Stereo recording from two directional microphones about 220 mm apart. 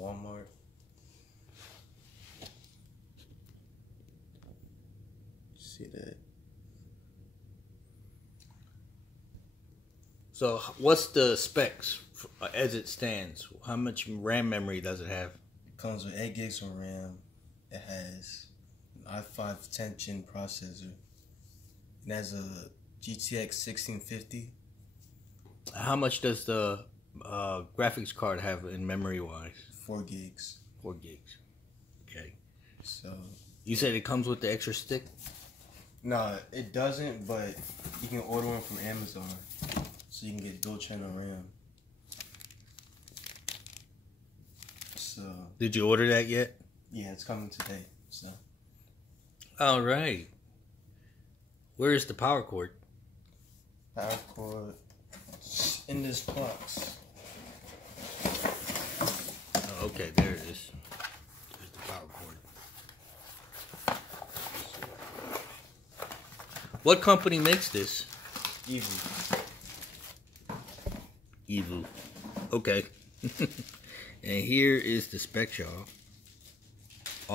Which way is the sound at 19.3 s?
30° left (ahead or behind).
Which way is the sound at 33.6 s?
5° left (ahead or behind).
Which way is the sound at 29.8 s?
30° left (ahead or behind).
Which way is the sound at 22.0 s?
30° left (ahead or behind).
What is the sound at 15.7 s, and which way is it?
Speech, 25° left (ahead or behind).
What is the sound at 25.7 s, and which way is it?
Speech, 5° left (ahead or behind).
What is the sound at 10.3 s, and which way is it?
Speech, 5° left (ahead or behind).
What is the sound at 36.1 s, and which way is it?
Speech, 35° left (ahead or behind).